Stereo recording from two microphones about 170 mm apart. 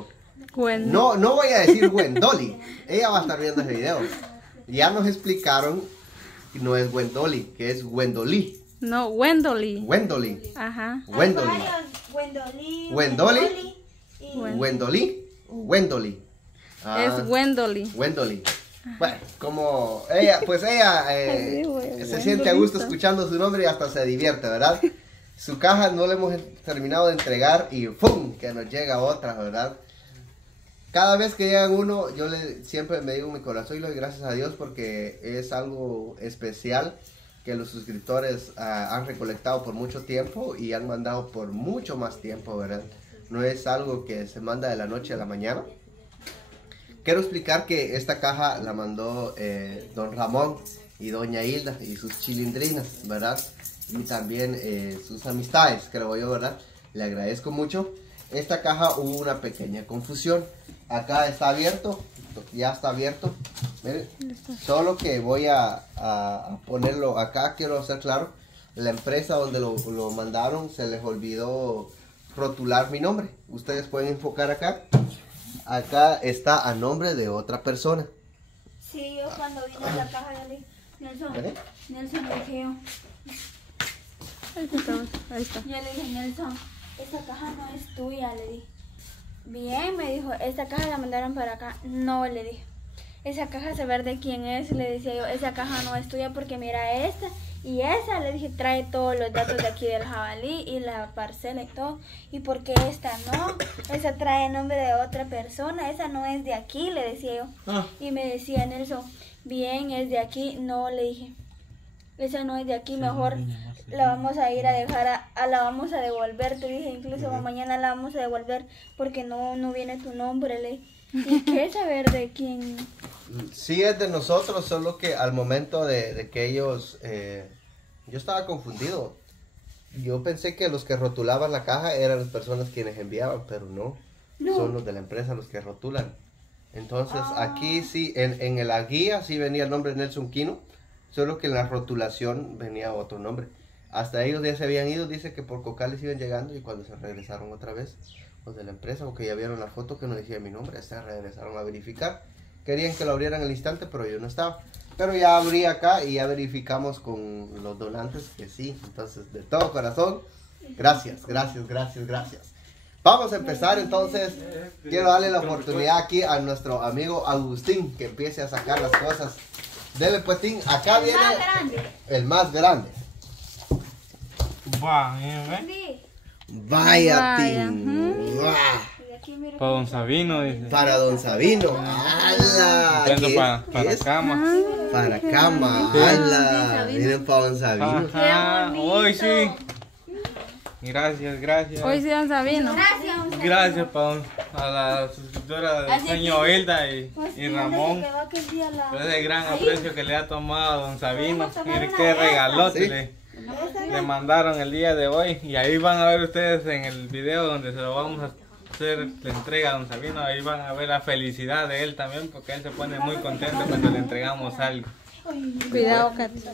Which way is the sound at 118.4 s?
5° left (ahead or behind).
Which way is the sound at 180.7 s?
55° right (ahead or behind).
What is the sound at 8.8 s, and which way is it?
Speech, centre (ahead or behind).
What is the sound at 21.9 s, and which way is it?
Speech, 15° right (ahead or behind).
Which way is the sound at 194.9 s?
Centre (ahead or behind).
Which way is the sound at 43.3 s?
20° right (ahead or behind).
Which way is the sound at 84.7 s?
15° left (ahead or behind).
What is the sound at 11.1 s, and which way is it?
Speech, 15° right (ahead or behind).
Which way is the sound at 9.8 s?
15° right (ahead or behind).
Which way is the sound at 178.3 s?
55° right (ahead or behind).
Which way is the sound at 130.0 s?
25° right (ahead or behind).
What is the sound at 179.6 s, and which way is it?
Speech, 10° left (ahead or behind).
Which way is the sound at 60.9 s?
20° right (ahead or behind).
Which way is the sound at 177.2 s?
10° right (ahead or behind).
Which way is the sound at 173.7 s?
40° right (ahead or behind).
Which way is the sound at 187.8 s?
5° left (ahead or behind).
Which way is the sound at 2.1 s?
20° right (ahead or behind).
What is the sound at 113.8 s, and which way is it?
A woman's voice, 10° right (ahead or behind).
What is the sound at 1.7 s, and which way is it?
Speech, centre (ahead or behind).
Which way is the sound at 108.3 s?
10° right (ahead or behind).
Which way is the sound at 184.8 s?
65° right (ahead or behind).